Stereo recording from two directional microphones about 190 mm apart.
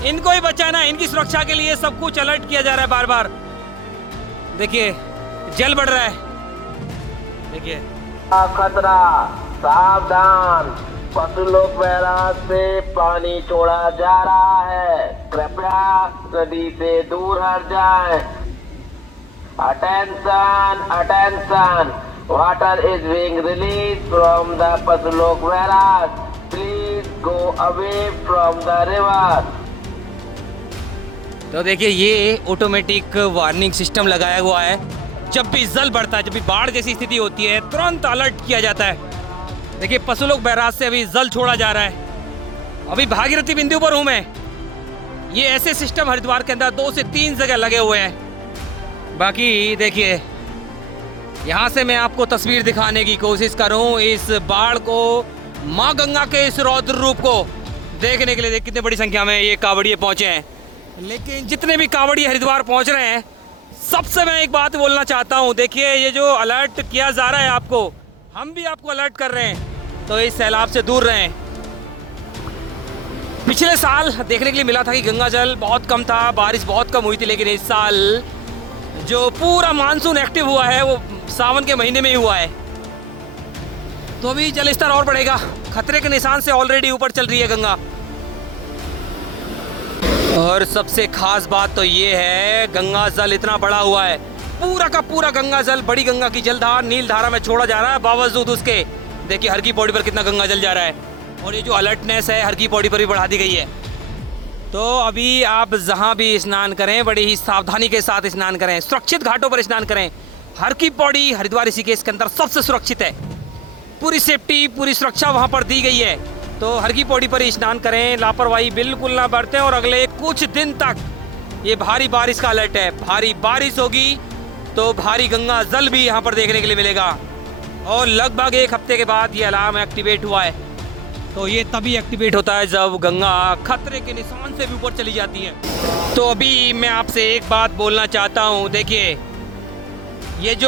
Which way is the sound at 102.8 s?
30° right (ahead or behind).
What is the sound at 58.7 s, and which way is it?
Speech, 5° right (ahead or behind).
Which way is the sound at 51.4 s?
Centre (ahead or behind).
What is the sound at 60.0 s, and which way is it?
Speech, 25° right (ahead or behind).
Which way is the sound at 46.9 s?
15° right (ahead or behind).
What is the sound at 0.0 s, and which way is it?
Speech, 15° right (ahead or behind).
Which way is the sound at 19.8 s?
5° right (ahead or behind).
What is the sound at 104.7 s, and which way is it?
Speech, 10° right (ahead or behind).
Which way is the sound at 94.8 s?
25° right (ahead or behind).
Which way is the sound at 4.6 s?
10° right (ahead or behind).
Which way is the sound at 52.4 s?
20° right (ahead or behind).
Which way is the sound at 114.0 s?
15° right (ahead or behind).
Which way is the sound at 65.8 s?
5° right (ahead or behind).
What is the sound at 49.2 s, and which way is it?
Speech, 5° left (ahead or behind).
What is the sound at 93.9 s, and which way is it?
Speech, 10° right (ahead or behind).